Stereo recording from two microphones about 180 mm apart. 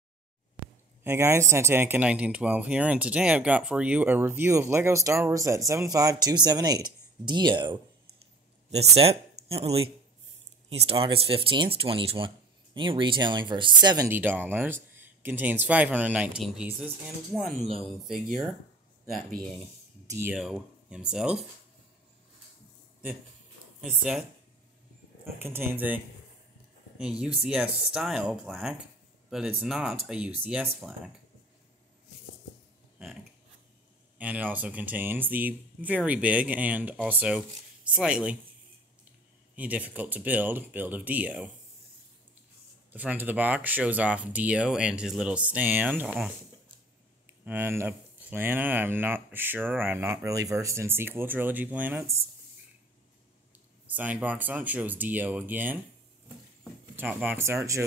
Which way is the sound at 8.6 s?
35° right (ahead or behind).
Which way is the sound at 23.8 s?
Centre (ahead or behind).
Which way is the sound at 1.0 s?
15° right (ahead or behind).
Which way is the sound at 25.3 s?
10° right (ahead or behind).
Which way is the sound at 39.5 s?
10° right (ahead or behind).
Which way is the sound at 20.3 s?
5° right (ahead or behind).